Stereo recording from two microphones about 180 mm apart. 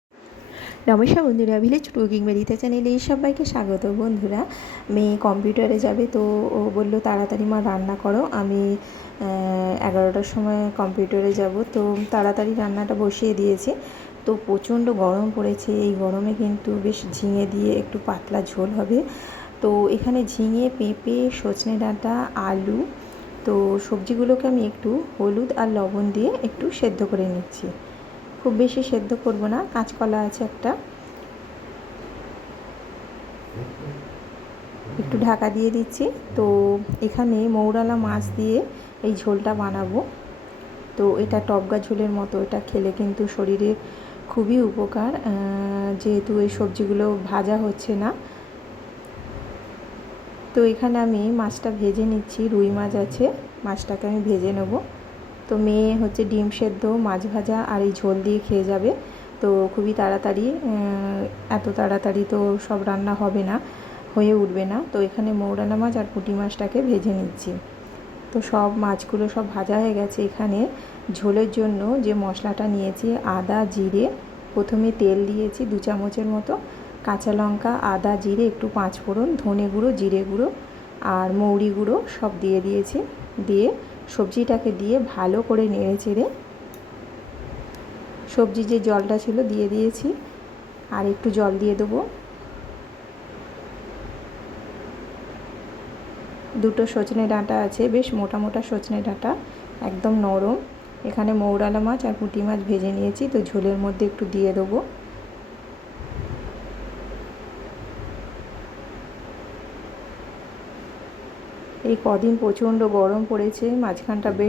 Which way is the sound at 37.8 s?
Centre (ahead or behind).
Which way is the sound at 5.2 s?
20° left (ahead or behind).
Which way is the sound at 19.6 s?
10° left (ahead or behind).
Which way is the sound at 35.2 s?
15° left (ahead or behind).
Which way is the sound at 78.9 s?
5° left (ahead or behind).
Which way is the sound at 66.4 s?
5° left (ahead or behind).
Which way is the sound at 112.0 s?
Centre (ahead or behind).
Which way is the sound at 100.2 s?
10° right (ahead or behind).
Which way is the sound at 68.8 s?
5° left (ahead or behind).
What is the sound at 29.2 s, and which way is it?
A woman's voice, 5° right (ahead or behind).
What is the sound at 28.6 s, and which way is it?
Speech, 5° left (ahead or behind).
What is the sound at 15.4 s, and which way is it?
Speech, 10° left (ahead or behind).